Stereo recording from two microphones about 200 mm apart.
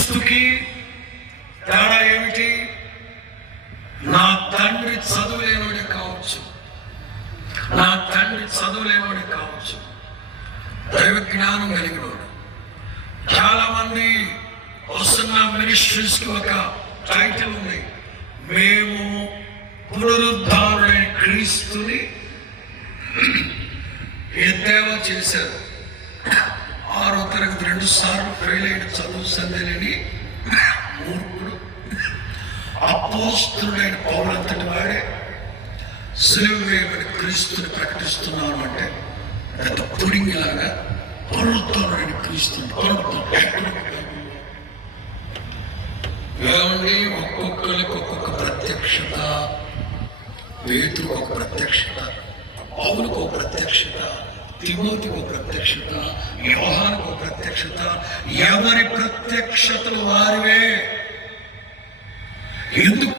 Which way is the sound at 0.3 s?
35° left (ahead or behind).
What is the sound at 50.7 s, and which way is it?
A man's voice, 25° left (ahead or behind).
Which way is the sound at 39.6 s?
50° left (ahead or behind).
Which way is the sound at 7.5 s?
25° left (ahead or behind).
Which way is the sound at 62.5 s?
65° left (ahead or behind).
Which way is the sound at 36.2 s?
60° left (ahead or behind).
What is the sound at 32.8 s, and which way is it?
A man's voice, 60° left (ahead or behind).